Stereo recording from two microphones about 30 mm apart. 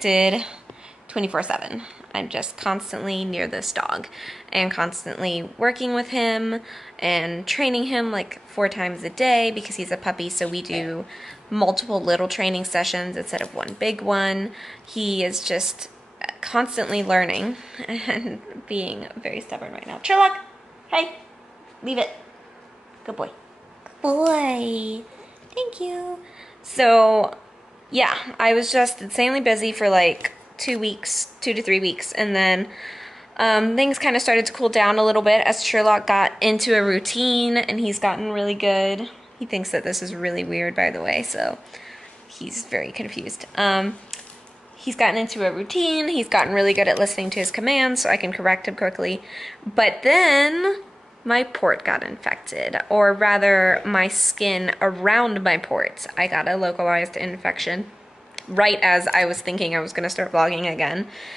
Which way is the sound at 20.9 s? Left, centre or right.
Right.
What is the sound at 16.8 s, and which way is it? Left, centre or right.
A woman's voice, centre.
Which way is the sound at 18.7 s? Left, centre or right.
Right.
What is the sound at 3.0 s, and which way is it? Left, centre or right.
A woman's voice, centre.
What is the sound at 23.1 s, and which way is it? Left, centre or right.
Speech, centre.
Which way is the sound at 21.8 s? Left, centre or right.
Right.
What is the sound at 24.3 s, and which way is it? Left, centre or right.
Speech, right.